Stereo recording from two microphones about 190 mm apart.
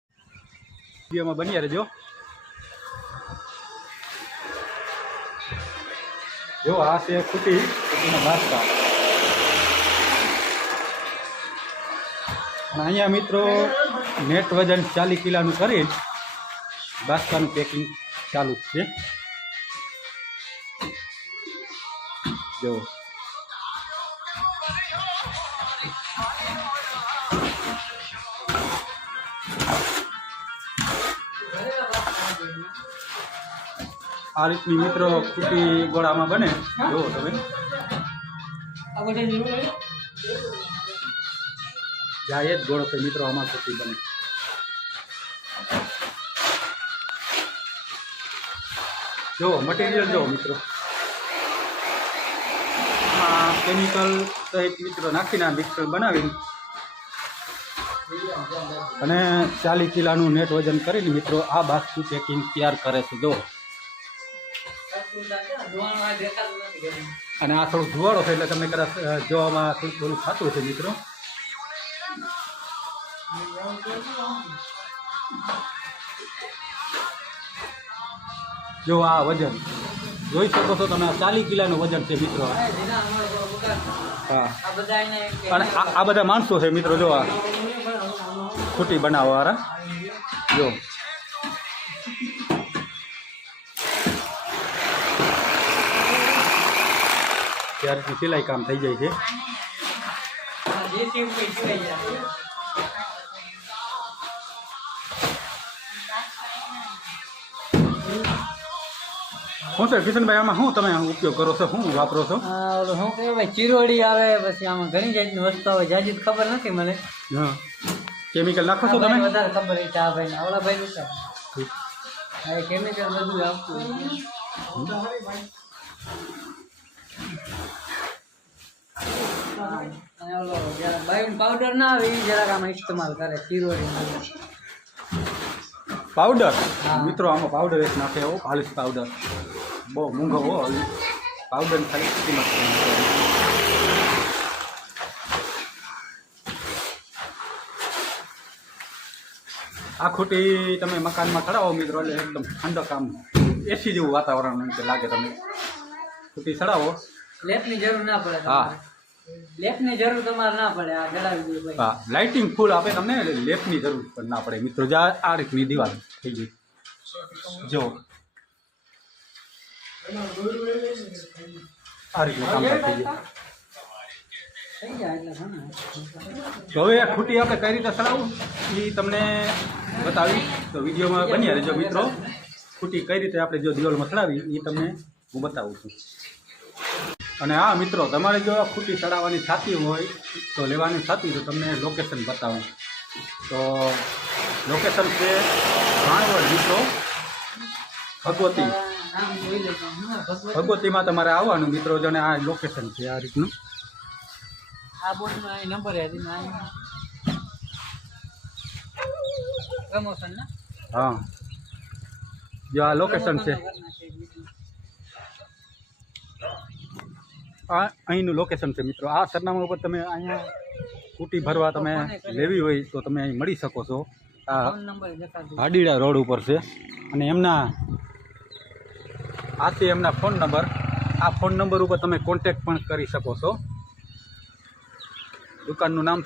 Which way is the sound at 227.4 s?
25° right (ahead or behind).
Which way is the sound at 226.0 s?
5° right (ahead or behind).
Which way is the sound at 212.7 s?
15° right (ahead or behind).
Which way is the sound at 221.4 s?
Centre (ahead or behind).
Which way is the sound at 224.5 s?
20° right (ahead or behind).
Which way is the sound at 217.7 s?
Centre (ahead or behind).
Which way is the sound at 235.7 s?
10° right (ahead or behind).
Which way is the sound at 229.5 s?
15° right (ahead or behind).